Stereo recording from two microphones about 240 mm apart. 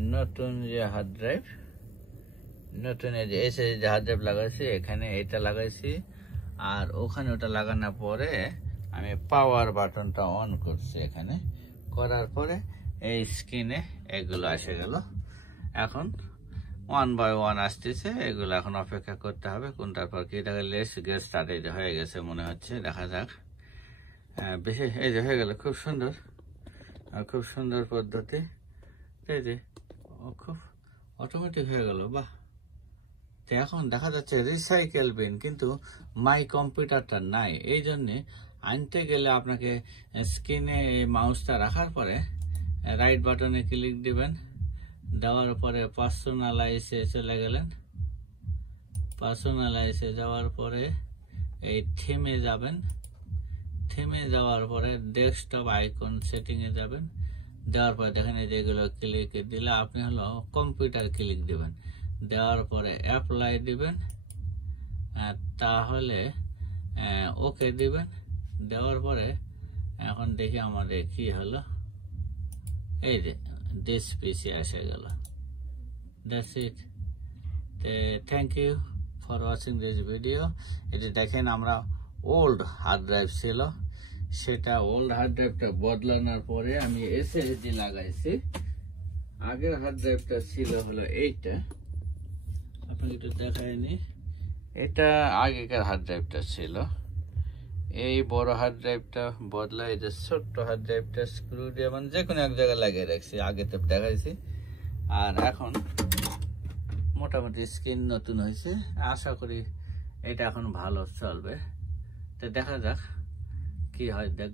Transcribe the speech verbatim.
নতুন যে hard drive, নতুন এই যে এসে যে হার্ড ড্রাইভ লাগাইছি, এখানে এটা লাগাইছি, আর ওখানে ওটা লাগানোর পরে আমি পাওয়ার বাটনটা অন করছি। এখানে করার পরে এই স্ক্রিনে এগুলো এসে গেল। এখন ওয়ান বাই ওয়ান আসতেছে, এগুলো এখন অপেক্ষা করতে হবে কোনটার পর কি। দেখা লেস গ্যাস স্টার্ট এই যে হয়ে গেছে মনে হচ্ছে, দেখা যাক। বেশি এই যে হয়ে গেল, খুব সুন্দর, খুব সুন্দর পদ্ধতি। এই যে খুব অটোমেটিক হয়ে গেল, বাহ। এখন দেখা যাচ্ছে রিসাইকেল বিন, কিন্তু মাই কম্পিউটারটা নাই, এই জন্যে আনতে গেলে আপনাকে স্ক্রিনে মাউসটা রাখার পরে রাইট বাটনে ক্লিক দিবেন, দেওয়ার পরে পার্সোনালাইজে চলে গেলেন। পার্সোনালাইজে যাওয়ার পরে এই থিমে যাবেন, থিমে যাওয়ার পরে ডেস্কটপ আইকন সেটিংয়ে যাবেন, দেওয়ার পরে দেখেন এই যেগুলো ক্লিক দিলে আপনি হলো কম্পিউটার ক্লিক দিবেন, দেওয়ার পরে অ্যাপ্লাই দিবেন, তাহলে ওকে দিবেন। দেওয়ার পরে এখন দেখি আমাদের কি হলো, এই যে দিস পিসি এসে গেল। That's it. Thank you for watching this video. এটি দেখেন আমরা ওল্ড হার্ড ড্রাইভ ছিল, সেটা ওল্ড হার্ড ড্রাইভটা বদলানোর পরে আমি এসএসডি লাগাইছি। আগের হার্ড ড্রাইভটা ছিল হলো এইটা, আপনাকে একটু দেখায়নি, এটা আগেকার হার্ড ড্রাইভটা ছিল। এই বড় হার্ড ড্রাইভটা বদলা এই যে ছোট্ট হার্ড ড্রাইভটা স্ক্রু দিয়ে মানে যে কোনো এক জায়গায় লাগিয়ে রাখছি, আগে তো দেখাইছি। আর এখন মোটামুটি স্ক্রিন নতুন হয়েছে, আশা করি এটা এখন ভালো চলবে। তো দেখা যাক কি হয়, দেখ।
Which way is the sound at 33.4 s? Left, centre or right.
Right.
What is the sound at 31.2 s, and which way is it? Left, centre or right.
Speech, right.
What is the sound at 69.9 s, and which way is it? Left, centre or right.
Speech, right.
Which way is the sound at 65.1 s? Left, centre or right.
Right.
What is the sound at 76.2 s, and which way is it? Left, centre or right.
Speech, right.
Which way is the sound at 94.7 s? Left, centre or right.
Centre.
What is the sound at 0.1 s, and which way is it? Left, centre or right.
Speech, centre.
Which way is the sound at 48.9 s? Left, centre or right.
Right.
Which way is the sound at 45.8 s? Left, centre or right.
Right.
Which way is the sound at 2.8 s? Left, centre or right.
Centre.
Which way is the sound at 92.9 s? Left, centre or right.
Right.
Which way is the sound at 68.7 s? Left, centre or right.
Right.